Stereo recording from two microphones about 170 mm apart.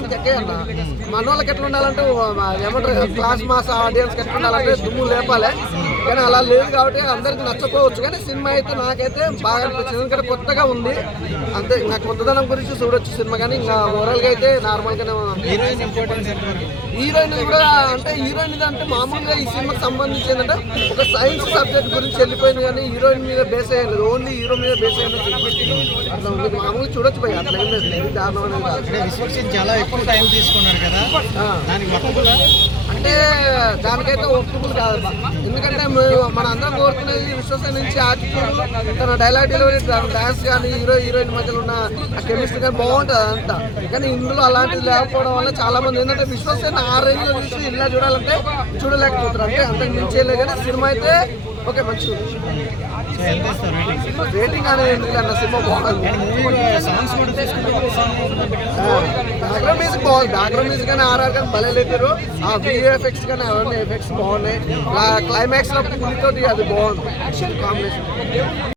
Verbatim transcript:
మన వాళ్ళకి ఎట్లా ఉండాలంటే ఏమంటారు క్లాస్ మాస్ ఆడియన్స్ ఎట్లా ఉండాలంటే దుమ్ము లేపాలి, కానీ అలా లేదు కాబట్టి అందరికి నచ్చపోవచ్చు. కానీ సినిమా అయితే నాకైతే బాగా అనిపించింది, ఎందుకంటే కొత్తగా ఉంది అంతే. ఇంకా కొత్తదనం గురించి చూడొచ్చు సినిమా, కానీ ఇంకా ఓవరాల్గా అయితే నార్మల్గానే ఉంది. హీరోయిన్ కూడా అంటే హీరోయిన్ అంటే మామూలుగా ఈ సినిమాకి సంబంధించి ఏంటంటే ఒక సైన్స్ సబ్జెక్ట్ గురించి వెళ్ళిపోయింది, కానీ హీరోయిన్ మీద బేస్ అయ్యలేదు, ఓన్లీ హీరో మీద బేస్ అయ్యింది. అట్లా మీరు మామూలుగా చూడొచ్చు పోయి, అట్లా ఏం లేదు. ఇది కారణం చాలా ఎక్కువ టైం తీసుకున్నారు కదా, అంటే దానికైతే ఒప్పుకులు కాదు. ఎందుకంటే మన అందరం కోరుకునేది విశ్వసనీయ నుంచి యాటిట్యూడ్, తన డైలాగ్ డెలివరీ, డాన్స్ కానీ హీరో హీరోయిన్ మధ్యలో ఉన్న ఆ కెమిస్ట్రీ కానీ బాగుంటుంది అదంతా. కానీ ఇందులో అలాంటిది లేకపోవడం వల్ల చాలా మంది ఏంటంటే విశ్వసనీయ ఆ రేంజ్ లో చూసి ఇలా చూడాలంటే చూడలేకపోతారు, అంటే అంతకు మించేయలేదు. కానీ సినిమా అయితే ఓకే మంచిగా రేటింగ్ అనేది ఎందుకన్నా సినిమా బాగుంది. బ్యాక్గ్రౌండ్ మ్యూజిక్ బాగుంది, బ్యాక్గ్రౌండ్ మ్యూజిక్ కానీ ఆర్ఆర్ కానీ భలే లేపారు. ఆ విఎఫ్ఎక్స్ కానీ అవన్నీ ఎఫెక్ట్స్ బాగున్నాయి. క్లైమాక్స్ లో పులితోటి అది బాగుంది కాంబినేషన్.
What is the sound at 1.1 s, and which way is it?
A man's voice, 25° left (ahead or behind).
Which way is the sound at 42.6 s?
25° left (ahead or behind).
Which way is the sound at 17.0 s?
30° left (ahead or behind).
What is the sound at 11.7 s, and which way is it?
A man's voice, 20° left (ahead or behind).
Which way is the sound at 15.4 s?
85° left.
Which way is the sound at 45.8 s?
30° left (ahead or behind).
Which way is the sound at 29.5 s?
90° left.